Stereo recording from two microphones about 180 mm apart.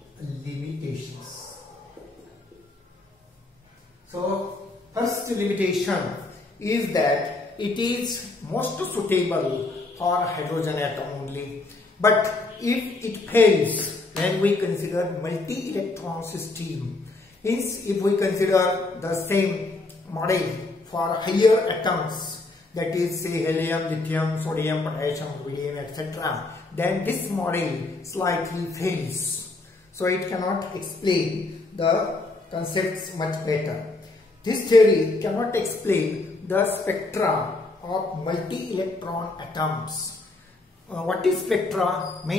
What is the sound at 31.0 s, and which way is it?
Speech, 25° left (ahead or behind).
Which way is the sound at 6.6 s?
20° left (ahead or behind).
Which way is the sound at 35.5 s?
10° left (ahead or behind).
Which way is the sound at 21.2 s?
25° left (ahead or behind).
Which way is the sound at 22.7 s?
20° left (ahead or behind).